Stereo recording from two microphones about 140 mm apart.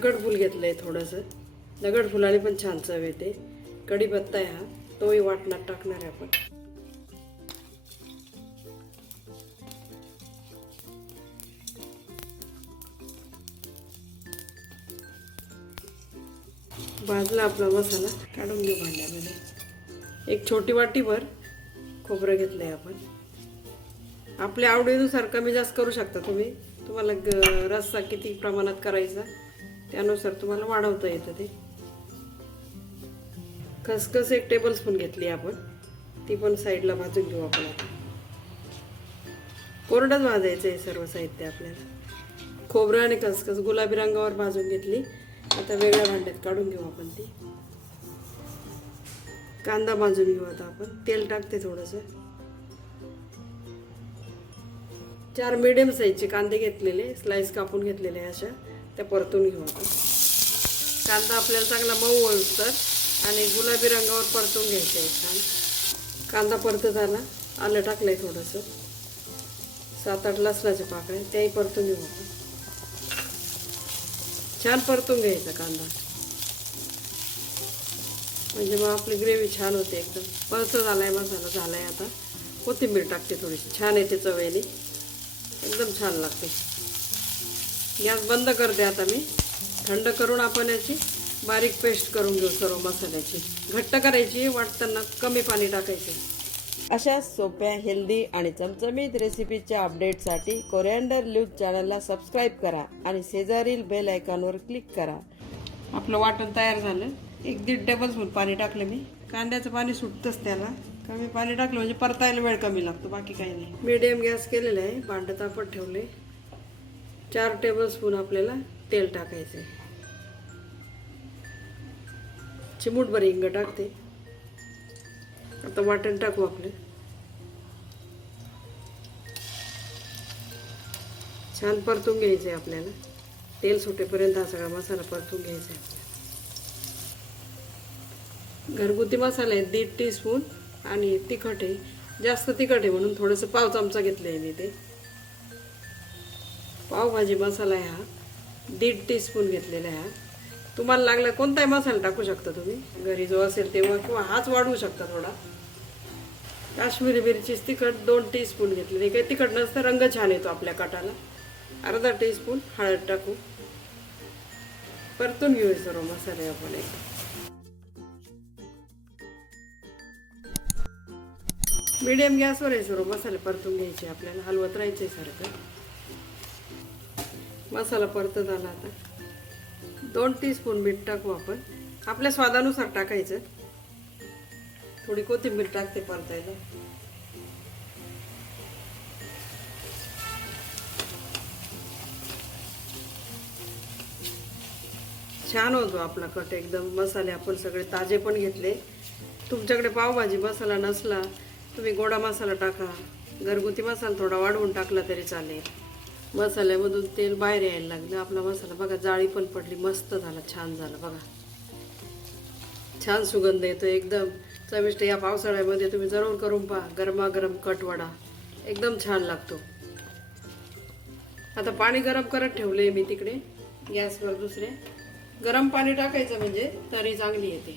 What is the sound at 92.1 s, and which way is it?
Frying, 15° left (ahead or behind).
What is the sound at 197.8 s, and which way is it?
A man's voice, 20° left (ahead or behind).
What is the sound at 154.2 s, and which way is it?
Speech, 35° left (ahead or behind).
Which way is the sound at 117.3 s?
35° left (ahead or behind).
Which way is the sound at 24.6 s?
25° left (ahead or behind).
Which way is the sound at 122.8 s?
25° left (ahead or behind).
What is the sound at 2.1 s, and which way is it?
Speech, 25° left (ahead or behind).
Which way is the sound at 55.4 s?
30° left (ahead or behind).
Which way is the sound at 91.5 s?
30° left (ahead or behind).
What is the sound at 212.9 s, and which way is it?
Speech, 25° left (ahead or behind).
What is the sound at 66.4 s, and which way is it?
A woman's voice, 20° left (ahead or behind).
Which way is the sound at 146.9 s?
30° left (ahead or behind).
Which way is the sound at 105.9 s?
50° left (ahead or behind).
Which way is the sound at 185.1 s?
30° left (ahead or behind).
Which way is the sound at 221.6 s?
20° left (ahead or behind).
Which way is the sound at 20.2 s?
40° left (ahead or behind).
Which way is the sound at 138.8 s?
35° left (ahead or behind).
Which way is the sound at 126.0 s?
25° left (ahead or behind).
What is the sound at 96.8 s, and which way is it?
A woman's voice, 60° left (ahead or behind).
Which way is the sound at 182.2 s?
25° left (ahead or behind).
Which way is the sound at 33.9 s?
25° left (ahead or behind).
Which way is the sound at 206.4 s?
30° left (ahead or behind).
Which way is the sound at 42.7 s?
35° left (ahead or behind).